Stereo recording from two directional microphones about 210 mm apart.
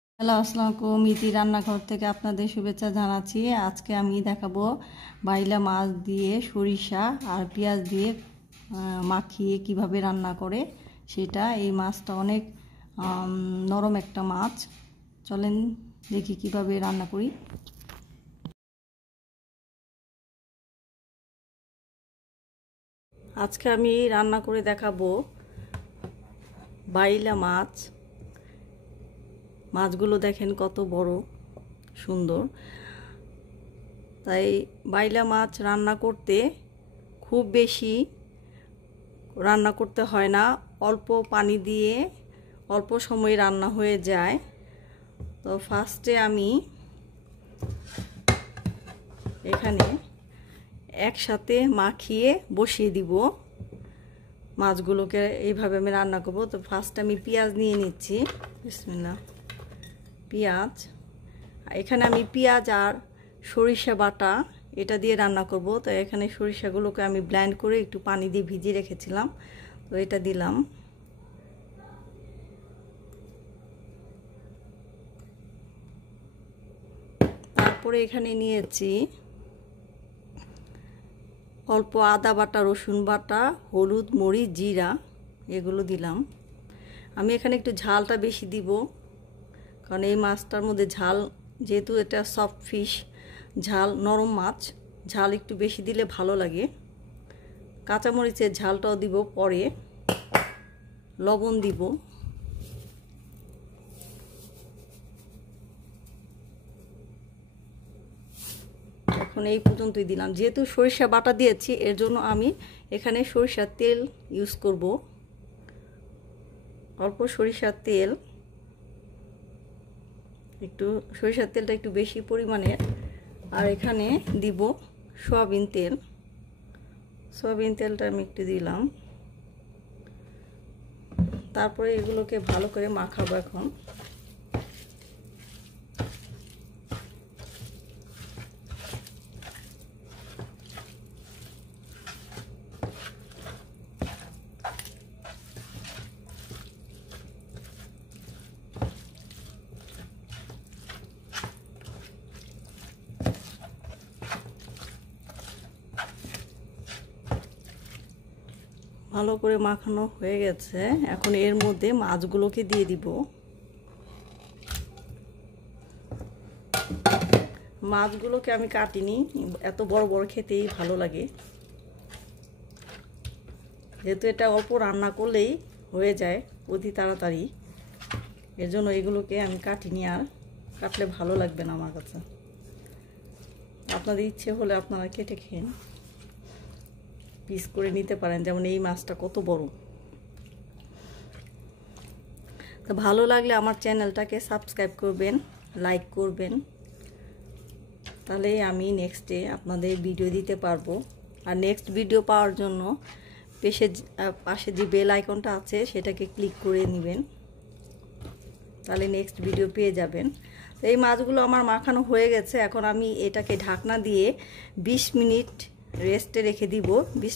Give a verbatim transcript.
Hello আসসালামু আলাইকুম, ইতি রান্নাঘর থেকে আপনাদের শুভেচ্ছা জানাচ্ছি। আজকে আমি দেখাবো বাইলা মাছ দিয়ে সরিষা আর পেঁয়াজ দিয়ে মাখিয়ে কিভাবে রান্না করে সেটা। এই মাছটা অনেক নরম একটা মাছ, চলেন দেখি কিভাবে রান্না করি। আজকে আমি রান্না করে দেখাবো বাইলা মাছ। মাছগুলো দেখেন কত বড় সুন্দর। তাই বাইলা মাছ রান্না করতে খুব বেশি রান্না করতে হয় না, অল্প পানি দিয়ে অল্প সময় রান্না হয়ে যায়। তো ফার্স্টে আমি এখানে একসাথে মাখিয়ে বসিয়ে দিব মাছগুলোকে। এইভাবে আমি রান্না করব। তো ফার্স্টে আমি পেঁয়াজ নিয়ে নিচ্ছি, বিসমিল্লাহ। পেঁয়াজ, এখানে আমি পেঁয়াজ আর সরিষা বাটা এটা দিয়ে রান্না করব। তো এখানে সরিষাগুলোকে আমি ব্লেন্ড করে একটু পানি দিয়ে ভিজিয়ে রেখেছিলাম, তো এটা দিলাম। তারপরে এখানে নিয়েছি অল্প আদা বাটা, রসুন বাটা, হলুদ, মরিচ, জিরা, এগুলো দিলাম। আমি এখানে একটু ঝালটা বেশি দিব, কারণ এই মাছটার মধ্যে ঝাল, যেহেতু এটা সফট ফিশ, ঝাল নরম মাছ, ঝাল একটু বেশি দিলে ভালো লাগে। কাঁচামরিচের ঝালটাও দিব পরে। লবণ দিব, এখন এই পর্যন্তই দিলাম। যেহেতু সরিষা বাটা দিয়েছি এর জন্য আমি এখানে সরিষার তেল ইউজ করব। অল্প সরিষার তেল, একটু সরিষার তেলটা একটু বেশি পরিমাণের। আর এখানে দিব সয়াবিন তেল। সয়াবিন তেলটা আমি একটু দিলাম। তারপরে এগুলোকে ভালো করে মাখাবো এখন। ভালো করে মাখানো হয়ে গেছে। এখন এর মধ্যে মাছগুলোকে দিয়ে দিব। মাছগুলোকে আমি কাটিনি, এত বড় বড় খেতেই ভালো লাগে। যেহেতু এটা অল্প রান্না করলেই হয়ে যায় অতি তাড়াতাড়ি, এর জন্য এগুলোকে আমি কাটিনি। আর কাটলে ভালো লাগবে না আমার কাছে। আপনাদের ইচ্ছে হলে আপনারা কেটে খেন, পিস করে নিতে পারেন। যেমন এই মাছটা কত বড়। তো ভালো লাগলে আমার চ্যানেলটাকে সাবস্ক্রাইব করবেন, লাইক করবেন, তাহলে আমি নেক্সটে আপনাদের ভিডিও দিতে পারবো। আর নেক্সট ভিডিও পাওয়ার জন্য পেশে পাশে যে বেল আইকনটা আছে সেটাকে ক্লিক করে নেবেন, তাহলে নেক্সট ভিডিও পেয়ে যাবেন। তো এই মাছগুলো আমার মাখানো হয়ে গেছে। এখন আমি এটাকে ঢাকনা দিয়ে বিশ মিনিট রেস্টে রেখে দিব। বিশ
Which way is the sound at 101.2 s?
50° left (ahead or behind).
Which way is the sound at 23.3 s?
40° left (ahead or behind).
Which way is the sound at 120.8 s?
55° left (ahead or behind).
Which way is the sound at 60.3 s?
55° left (ahead or behind).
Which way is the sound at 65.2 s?
45° left (ahead or behind).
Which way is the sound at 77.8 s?
55° left (ahead or behind).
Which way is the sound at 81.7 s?
55° left (ahead or behind).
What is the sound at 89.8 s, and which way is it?
A woman's voice, 50° left (ahead or behind).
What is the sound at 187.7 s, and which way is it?
A woman's voice, 55° left (ahead or behind).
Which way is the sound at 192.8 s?
55° left (ahead or behind).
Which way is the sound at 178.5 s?
55° left (ahead or behind).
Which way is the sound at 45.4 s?
55° left (ahead or behind).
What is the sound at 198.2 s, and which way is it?
A woman's voice, 55° left (ahead or behind).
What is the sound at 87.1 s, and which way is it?
A woman's voice, 55° left (ahead or behind).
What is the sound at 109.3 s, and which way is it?
Speech, 50° left (ahead or behind).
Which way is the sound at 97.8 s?
55° left (ahead or behind).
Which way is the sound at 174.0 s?
55° left (ahead or behind).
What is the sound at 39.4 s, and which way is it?
Speech, 55° left (ahead or behind).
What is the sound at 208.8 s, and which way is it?
A woman's voice, 55° left (ahead or behind).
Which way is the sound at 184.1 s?
55° left (ahead or behind).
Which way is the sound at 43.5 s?
55° left (ahead or behind).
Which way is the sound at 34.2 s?
55° left (ahead or behind).